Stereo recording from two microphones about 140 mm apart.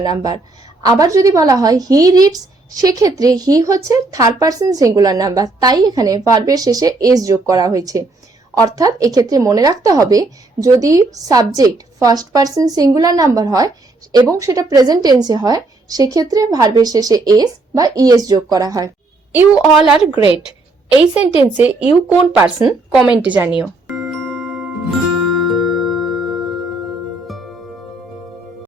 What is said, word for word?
Number. আবার যদি বলা হয় হি রিডস, সেক্ষেত্রে হি হচ্ছে থার্ড পারসন সিঙ্গুলার নাম্বার, তাই এখানে ভার্বের শেষে এস যোগ করা হয়েছে। অর্থাৎ এক্ষেত্রে মনে রাখতে হবে যদি subject first person singular number হয় এবং সেটা প্রেজেন্ট টেন্সে হয়, সেক্ষেত্রে ভার্বের শেষে এস বা ইএস যোগ করা হয়। ইউ অল আর গ্রেট, এই সেন্টেন্সে ইউ কোন পারসন কমেন্টে জানিও।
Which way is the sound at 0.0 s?
30° right (ahead or behind).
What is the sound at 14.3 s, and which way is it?
A woman's voice, 25° right (ahead or behind).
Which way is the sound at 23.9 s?
Centre (ahead or behind).